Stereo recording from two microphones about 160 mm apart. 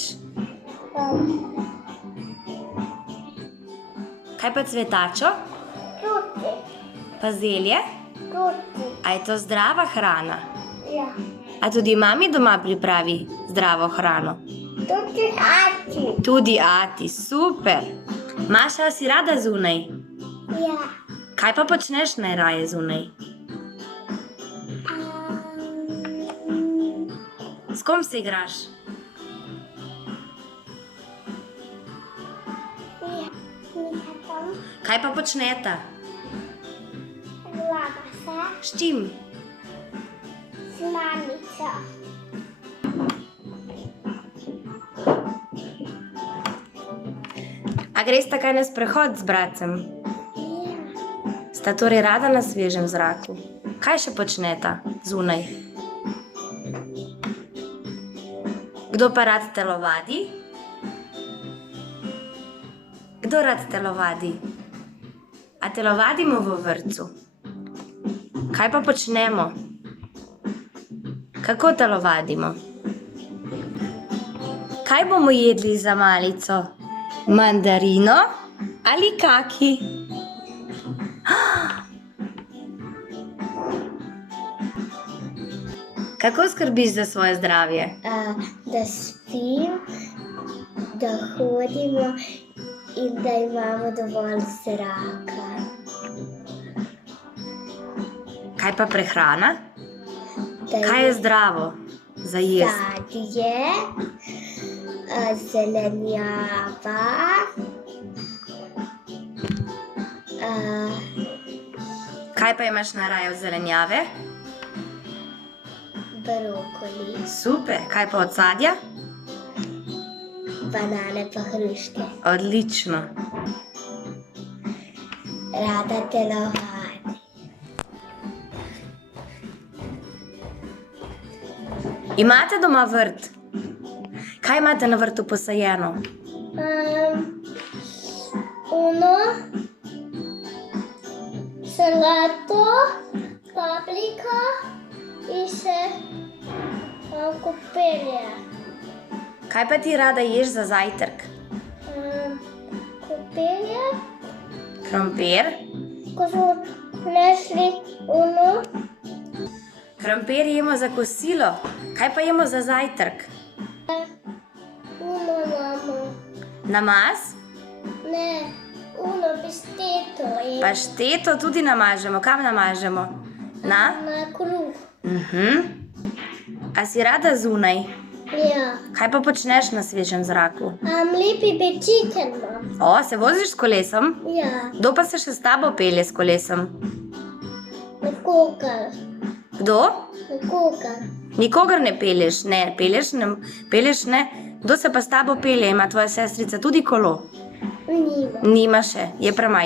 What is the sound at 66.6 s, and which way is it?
Speech, 35° right (ahead or behind).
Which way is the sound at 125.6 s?
15° right (ahead or behind).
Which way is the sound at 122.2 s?
40° right (ahead or behind).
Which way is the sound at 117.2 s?
40° right (ahead or behind).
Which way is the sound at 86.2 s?
45° right (ahead or behind).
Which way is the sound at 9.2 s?
35° right (ahead or behind).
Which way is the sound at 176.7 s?
35° right (ahead or behind).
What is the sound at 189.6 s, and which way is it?
A woman's voice, 40° right (ahead or behind).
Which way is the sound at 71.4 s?
35° right (ahead or behind).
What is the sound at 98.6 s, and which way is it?
Music, 40° right (ahead or behind).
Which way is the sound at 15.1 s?
15° right (ahead or behind).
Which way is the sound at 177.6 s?
35° right (ahead or behind).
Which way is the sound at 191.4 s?
40° right (ahead or behind).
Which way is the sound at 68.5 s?
35° right (ahead or behind).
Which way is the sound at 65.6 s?
35° right (ahead or behind).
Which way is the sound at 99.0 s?
40° right (ahead or behind).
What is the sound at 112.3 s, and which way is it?
A woman's voice, 40° right (ahead or behind).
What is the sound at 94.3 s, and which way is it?
A child's voice, 10° right (ahead or behind).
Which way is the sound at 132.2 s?
35° right (ahead or behind).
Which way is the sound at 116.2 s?
15° right (ahead or behind).